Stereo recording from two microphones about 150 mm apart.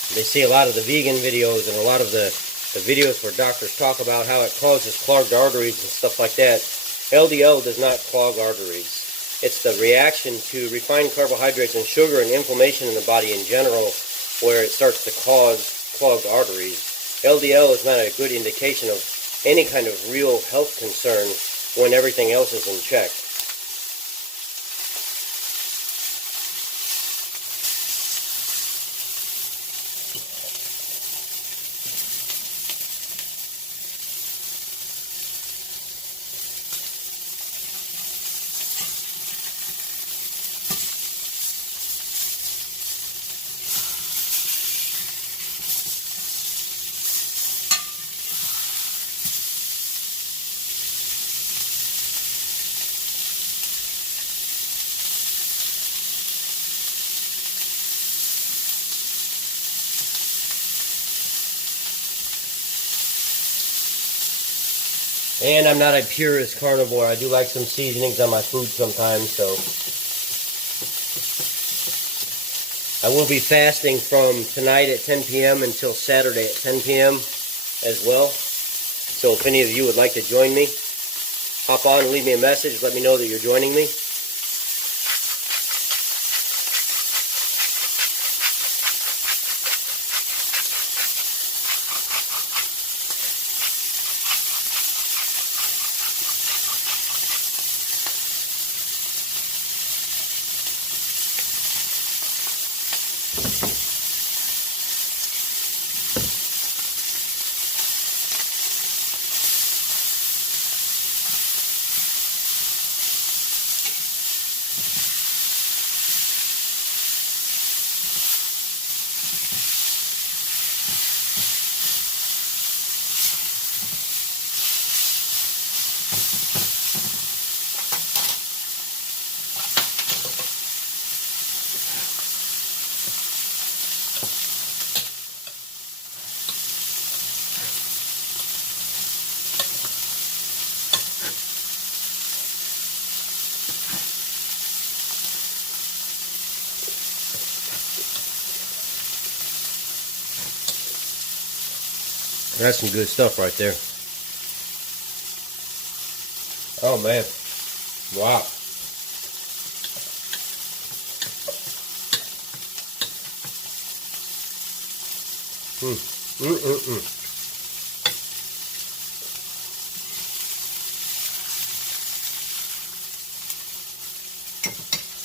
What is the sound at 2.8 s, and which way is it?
Speech, 70° right (ahead or behind).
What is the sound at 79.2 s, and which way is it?
Speech, 75° right (ahead or behind).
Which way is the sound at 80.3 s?
85° right.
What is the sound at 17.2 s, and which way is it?
Speech, 75° right (ahead or behind).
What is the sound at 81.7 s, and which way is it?
Speech, 70° right (ahead or behind).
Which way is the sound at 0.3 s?
75° right (ahead or behind).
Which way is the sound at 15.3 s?
85° right.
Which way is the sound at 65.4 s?
70° right (ahead or behind).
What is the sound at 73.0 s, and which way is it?
Speech, 75° right (ahead or behind).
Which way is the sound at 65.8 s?
90° right.